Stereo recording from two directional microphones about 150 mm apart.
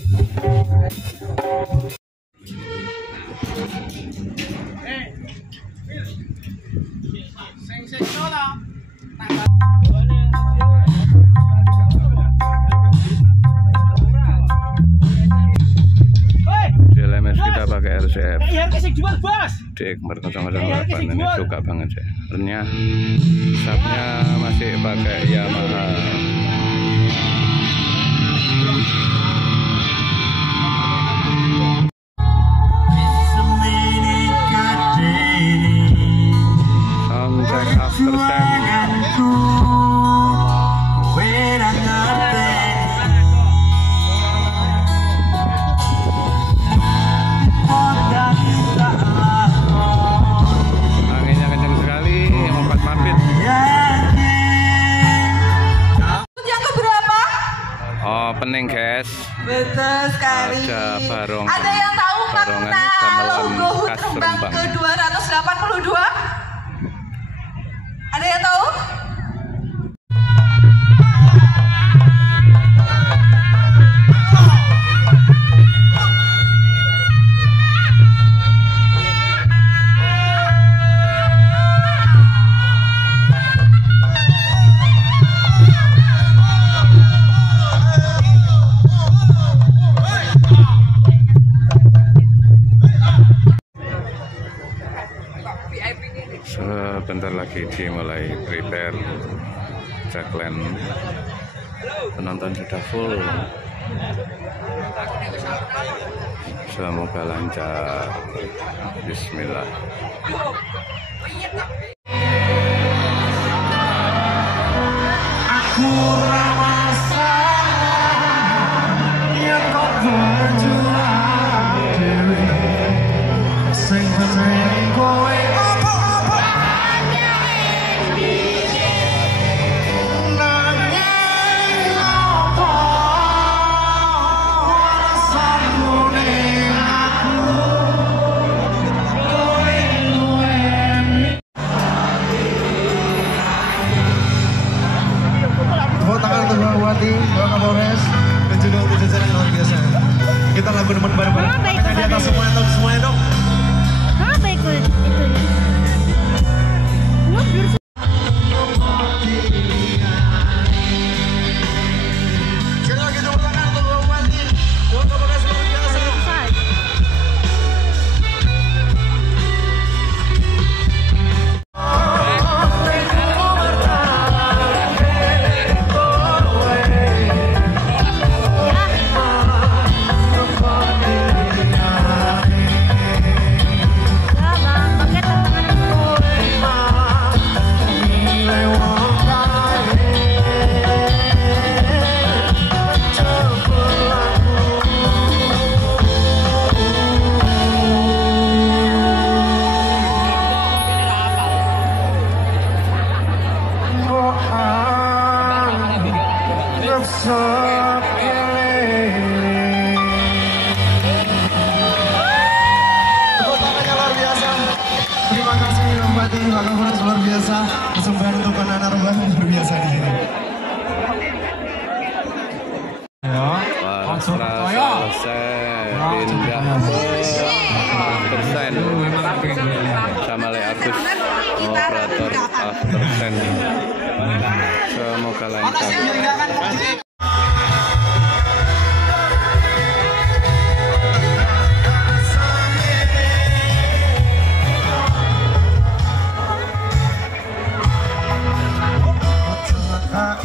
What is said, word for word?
Di L M S kita pakai R C F. Dek berkacamata delapan ini suka banget sih. Renyah, sapnya masih pakai Yamaha. Soundtrack After Sun. Opening guys. Betul sekali. Ada barong. Ada yang tahu makna logo Hut Rembang ke dua ratus delapan puluh dua? Ada yang tahu? Sebentar lagi dimulai prepare Jackland. Penonton sudah full. Semoga lancar. Bismillah. Aku rasa yang kau berjuang dewi sing penting kowe Bapak Kapolres dan juga untuk jajaran yang luar biasa. Kita lagu teman bareng-bareng. Di atas semuanya dong, semuanya dong. Apa ikut itu? Sekali lagi tepuk tangan untuk Bapak Bupati, Bapak Kapolres luar biasa. Terima kasih Bupati, Bapak Kapolres luar biasa. Persembahan untuk anak-anak luar biasa di sini. Ayo, langsung ayo. Selesai, pindah After Sun sama Le Agus, operator After Sun. Semoga lancar.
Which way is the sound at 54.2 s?
Centre (ahead or behind).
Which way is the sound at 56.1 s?
10° right (ahead or behind).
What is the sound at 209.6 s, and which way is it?
Music, 10° left (ahead or behind).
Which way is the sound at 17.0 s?
25° left (ahead or behind).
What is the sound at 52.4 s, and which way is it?
Music, 20° left (ahead or behind).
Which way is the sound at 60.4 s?
5° left (ahead or behind).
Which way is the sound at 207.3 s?
10° left (ahead or behind).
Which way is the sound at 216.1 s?
Centre (ahead or behind).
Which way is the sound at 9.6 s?
10° right (ahead or behind).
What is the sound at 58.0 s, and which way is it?
Mantra, centre (ahead or behind).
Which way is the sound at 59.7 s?
15° right (ahead or behind).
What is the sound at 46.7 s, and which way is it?
Music, 5° right (ahead or behind).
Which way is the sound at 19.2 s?
5° left (ahead or behind).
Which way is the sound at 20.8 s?
25° left (ahead or behind).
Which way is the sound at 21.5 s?
15° left (ahead or behind).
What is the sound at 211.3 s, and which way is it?
Music, 15° right (ahead or behind).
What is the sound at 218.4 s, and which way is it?
Speech, 15° right (ahead or behind).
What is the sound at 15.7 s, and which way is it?
Music, 40° left (ahead or behind).